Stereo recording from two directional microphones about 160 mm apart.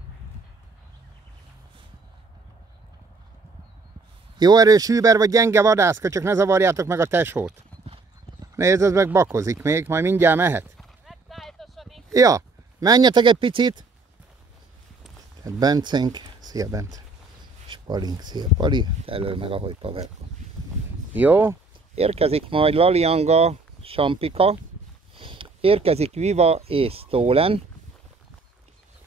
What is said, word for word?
Jó erős über vagy gyenge vadászka, csak ne zavarjátok meg a tesót. Nézd, ez meg bakozik még, majd mindjárt mehet. Ja, menjetek egy picit. Bencénk, szia Bence. És Palink, szia Pali, elől meg ahogy Pavelka. Jó, érkezik majd Lalianga, Sampika. Érkezik Viva és Stolen.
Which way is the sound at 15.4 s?
25° right (ahead or behind).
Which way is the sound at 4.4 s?
25° right (ahead or behind).